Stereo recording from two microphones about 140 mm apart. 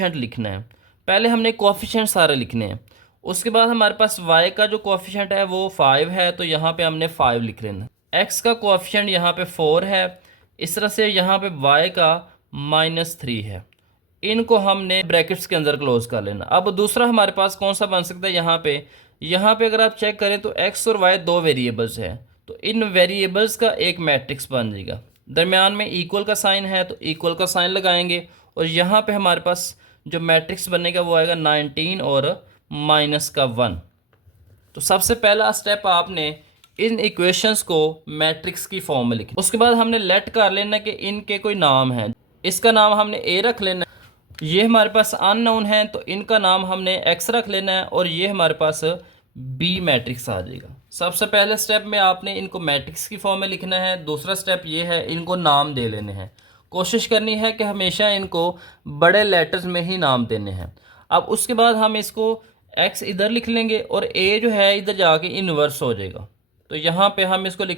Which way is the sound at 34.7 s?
60° right (ahead or behind).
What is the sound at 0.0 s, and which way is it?
Speech, 75° right (ahead or behind).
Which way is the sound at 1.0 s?
60° right (ahead or behind).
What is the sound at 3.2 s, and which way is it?
Speech, 70° right (ahead or behind).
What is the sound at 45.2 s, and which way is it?
Speech, 55° right (ahead or behind).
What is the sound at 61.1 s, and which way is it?
Speech, 45° right (ahead or behind).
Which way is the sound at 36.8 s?
60° right (ahead or behind).